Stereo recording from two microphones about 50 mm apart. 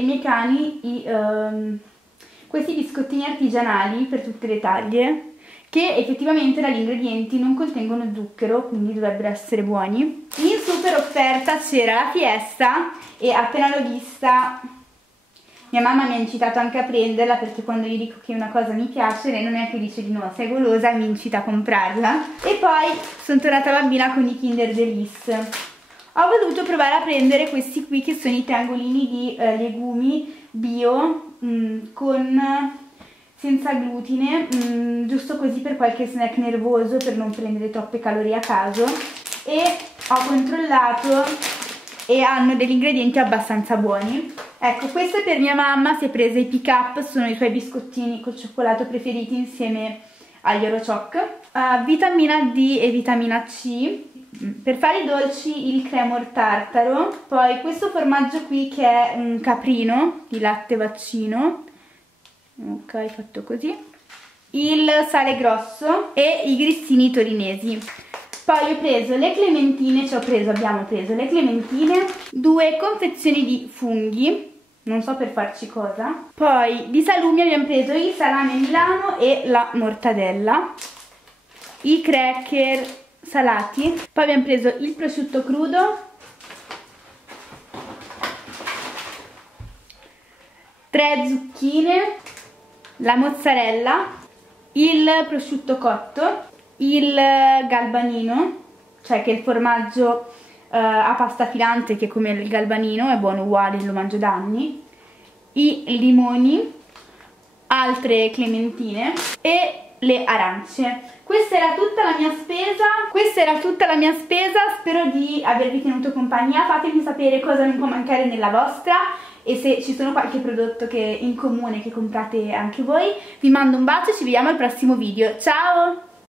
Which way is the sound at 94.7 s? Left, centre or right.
Right.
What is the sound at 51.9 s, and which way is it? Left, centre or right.
A woman's voice, right.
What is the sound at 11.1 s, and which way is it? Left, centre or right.
A woman's voice, centre.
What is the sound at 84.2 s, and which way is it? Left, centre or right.
Speech, right.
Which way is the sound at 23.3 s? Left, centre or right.
Right.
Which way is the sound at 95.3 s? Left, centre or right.
Centre.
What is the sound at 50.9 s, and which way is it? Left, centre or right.
Speech, centre.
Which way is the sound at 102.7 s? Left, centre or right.
Right.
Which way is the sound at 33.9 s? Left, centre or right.
Centre.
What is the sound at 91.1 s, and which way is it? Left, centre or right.
A woman's voice, centre.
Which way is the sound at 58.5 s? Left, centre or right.
Right.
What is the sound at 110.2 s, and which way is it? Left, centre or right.
A woman's voice, centre.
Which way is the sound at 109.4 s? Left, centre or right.
Right.